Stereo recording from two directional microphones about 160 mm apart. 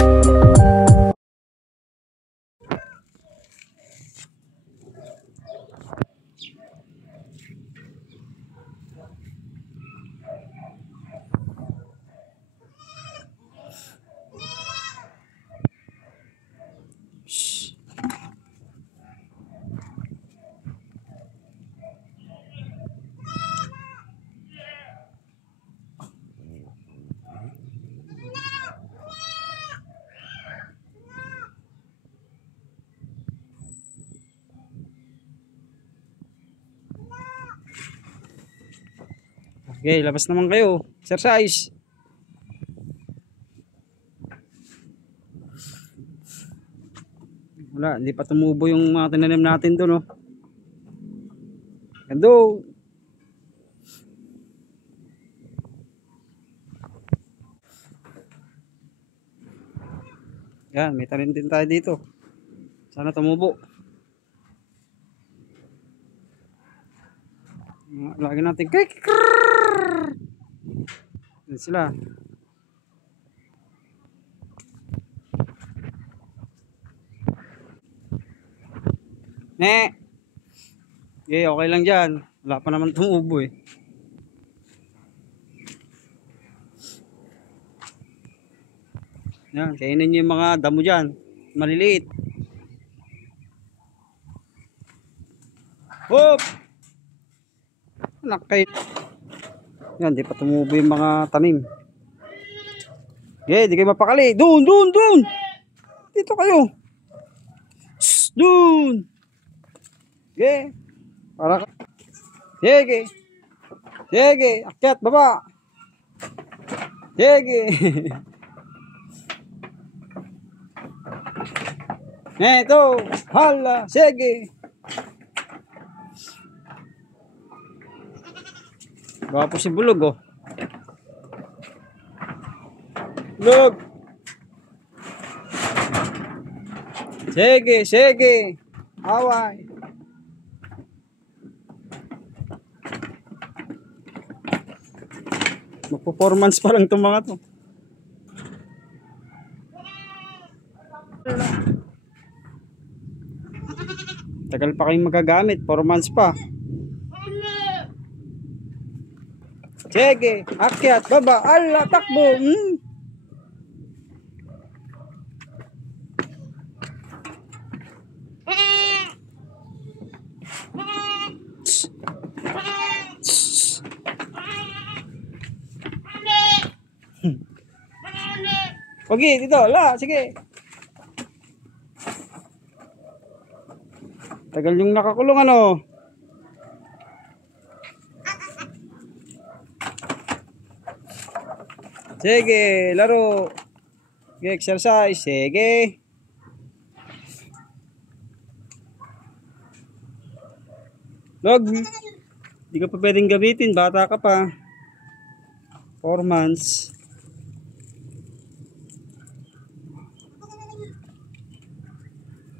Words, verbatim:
Okay, labas naman kayo. Exercise. Wala, hindi pa tumubo yung mga tinanim natin doon, no? Gando. Yan, may tanim din tayo dito. Sana tumubo. Lagi natin kik. Yan sila. Ne. Okay, okay lang dyan. Wala pa naman tumubo eh. Yan, kainin nyo yung mga damo dyan. Maliliit. Hop! Nakay. Yan, di pa tumubo yung mga tanim. Okay, di kayo mapakali. Doon, doon, doon! Dito kayo. Shhh, doon! Okay. Para. Sige. Sige, akyat, baba. Sige. Eto, hala, sige. Gwapo si Bulog, oh. Bulog. Sige, sige. Away. Mag-performance pa lang itong mga to. Tagal pa kayong magagamit, four months pa. Sige, akyat, baba, ala, takbo. Hmm. Pogi, dito, la, sige. Tagal yung nakakulong, ano. Sige, laro. Sige, exercise. Sige. Log. Hindi ka pa pwedeng gamitin. Bata ka pa. Four months.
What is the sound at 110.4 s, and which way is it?
A man's voice, 40° left (ahead or behind).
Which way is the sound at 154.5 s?
40° left (ahead or behind).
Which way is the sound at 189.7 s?
5° right (ahead or behind).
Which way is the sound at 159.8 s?
45° left (ahead or behind).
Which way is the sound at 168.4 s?
30° right (ahead or behind).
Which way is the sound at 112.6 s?
35° left (ahead or behind).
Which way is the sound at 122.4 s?
30° left (ahead or behind).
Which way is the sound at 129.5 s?
35° left (ahead or behind).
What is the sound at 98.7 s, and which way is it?
Door, 25° right (ahead or behind).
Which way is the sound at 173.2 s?
35° left (ahead or behind).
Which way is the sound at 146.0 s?
35° left (ahead or behind).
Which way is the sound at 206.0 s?
45° left (ahead or behind).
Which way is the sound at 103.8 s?
30° left (ahead or behind).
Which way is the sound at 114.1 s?
30° left (ahead or behind).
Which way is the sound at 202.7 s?
45° left (ahead or behind).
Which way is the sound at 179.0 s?
40° left (ahead or behind).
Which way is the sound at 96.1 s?
55° left (ahead or behind).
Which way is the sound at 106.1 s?
30° left (ahead or behind).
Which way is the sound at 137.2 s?
30° left (ahead or behind).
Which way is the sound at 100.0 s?
15° left (ahead or behind).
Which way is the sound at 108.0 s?
80° left.